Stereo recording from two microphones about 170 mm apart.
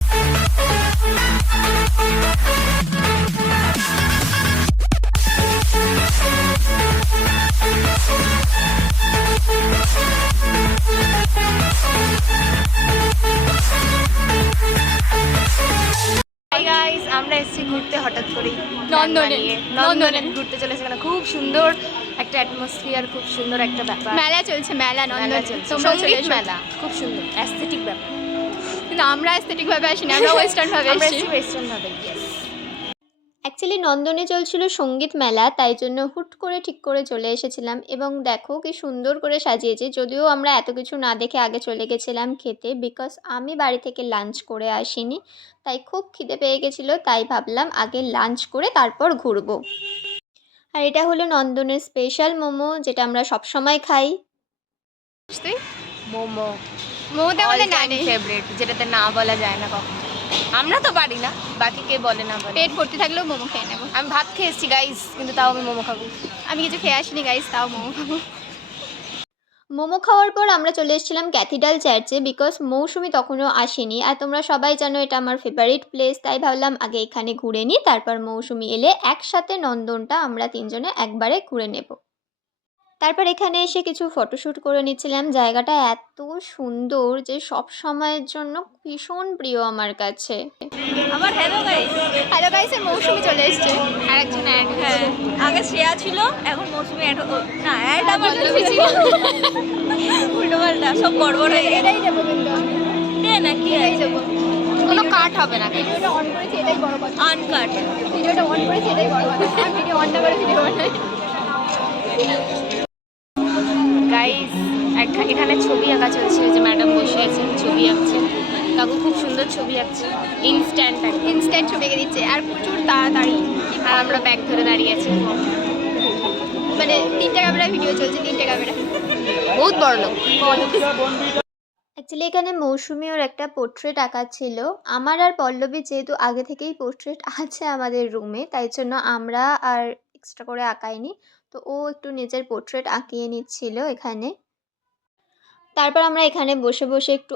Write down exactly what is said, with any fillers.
আমরা এসেছি ঘুরতে হঠাৎ করেই নন্দনে নন্দনে ঘুরতে চলে এসেছি। খুব সুন্দর একটা অ্যাটমসফিয়ার, খুব সুন্দর একটা ব্যাপার। মেলা চলছে, মেলা নন্দন চলছে, সঙ্গীত মেলা, খুব সুন্দর অ্যাস্থেটিক ব্যাপার। কিন্তু আমরা অ্যাস্থেটিক ভাবে আসিনি, আমরা ওয়েস্টার্ন ভাবে এসেছি, ওয়েস্টার্ন ভাবে। অ্যাকচুয়ালি নন্দনে চলছিল সঙ্গীত মেলা, তাই জন্য হুট করে ঠিক করে চলে এসেছিলাম। এবং দেখো কি সুন্দর করে সাজিয়েছে। যদিও আমরা এত কিছু না দেখে আগে চলে গেছিলাম খেতে, বিকজ আমি বাড়ি থেকে লাঞ্চ করে আসিনি, তাই খুব খিদে পেয়ে গেছিলো, তাই ভাবলাম আগে লাঞ্চ করে তারপর ঘুরবো। আর এটা হলো নন্দনের স্পেশাল মোমো, যেটা আমরা সবসময় খাই। মোমো মোমোতে আমাদের নানি ফেভারিট, যেটাতে না বলা যায় না কখনো। আমরা তো পারি না, বাকি কে বলে না বলে। পেট ভর্তি থাকলেও মোমো খেয়ে নেবো। আমি ভাত খেয়ে এসেছি গাইস, কিন্তু তাও আমি মোমো খাবো। আমি কিছু খেয়ে আসিনি গাইস, তাও মোমো খাবো। মোমো খাওয়ার পর আমরা চলে এসেছিলাম ক্যাথিড্রাল চার্চে, বিকজ মৌসুমি তখনও আসেনি। আর তোমরা সবাই জানো এটা আমার ফেভারিট প্লেস, তাই ভাবলাম আগে এখানে ঘুরে নিই, তারপর মৌসুমি এলে একসাথে নন্দনটা আমরা তিনজনে একবারে ঘুরে নেব। তারপর এখানে এসে কিছু ফটোশ্যুট করে নিচ্ছিলাম। জায়গাটা এত সুন্দর যে সব সময়ের জন্য ভীষণ প্রিয় আমার কাছে। আমার হ্যালো গাইস, হ্যালো গাইস এর মৌসুমি চলে এসেছে। আরেকজন অ্যাড, হ্যাঁ আগে শ্রেয়া ছিল, এখন মৌসুমি অ্যাড। না অ্যাড আমার ছিল উল্টো পাল্টা সব গড়বড় হয়ে গেছে। এটাই দেব কিন্তু দে না কি এই দেব, কোনো কাট হবে না। ভিডিওটা অন করেছি, এটাই বড় কথা। আনকাট ভিডিওটা অন করেছি, এটাই বড় কথা। আমি ভিডিও অন না করে ভিডিও বানাই। গাইস এখানে ছবি আঁকা চলছে, যে ম্যাডাম বসে আছেন ছবি আঁকছেন। কাকু খুব সুন্দর ছবি আঁকছে, ইনস্ট্যান্ট ইনস্ট্যান্ট ছবি এঁকে দিচ্ছে, আর প্রচুর তাড়াতাড়ি। আর আমরা ব্যাগ ধরে দাঁড়িয়ে আছি, মানে তিনটা ক্যামেরা ভিডিও চলছে, তিনটা ক্যামেরা। বহুত বড় লোক। অ্যাকচুয়ালি এখানে মৌসুমি ওর একটা পোর্ট্রেট আঁকা ছিল। আমার আর পল্লবী যেহেতু আগে থেকেই পোর্ট্রেট আছে আমাদের রুমে, তাই জন্য আমরা আর এক্সট্রা করে আঁকাইনি। তো ও একটু নিজের পোর্ট্রেট আঁকিয়ে নিচ্ছিল এখানে। তারপর আমরা এখানে বসে বসে একটু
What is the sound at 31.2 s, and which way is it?
Speech, 15° right (ahead or behind).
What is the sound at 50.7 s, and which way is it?
A woman's voice, 40° left (ahead or behind).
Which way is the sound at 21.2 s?
15° right (ahead or behind).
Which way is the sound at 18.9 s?
5° left (ahead or behind).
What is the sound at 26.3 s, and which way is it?
Speech, 15° right (ahead or behind).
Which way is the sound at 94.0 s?
25° right (ahead or behind).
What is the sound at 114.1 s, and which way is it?
Music, 10° right (ahead or behind).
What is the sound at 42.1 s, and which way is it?
Speech, 25° left (ahead or behind).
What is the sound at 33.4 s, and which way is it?
Speech, 35° left (ahead or behind).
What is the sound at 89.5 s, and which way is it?
Speech, 30° left (ahead or behind).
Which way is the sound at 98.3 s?
30° right (ahead or behind).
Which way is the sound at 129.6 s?
20° right (ahead or behind).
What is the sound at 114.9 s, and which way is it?
A woman's voice, 10° right (ahead or behind).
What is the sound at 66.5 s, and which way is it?
A woman's voice, 5° left (ahead or behind).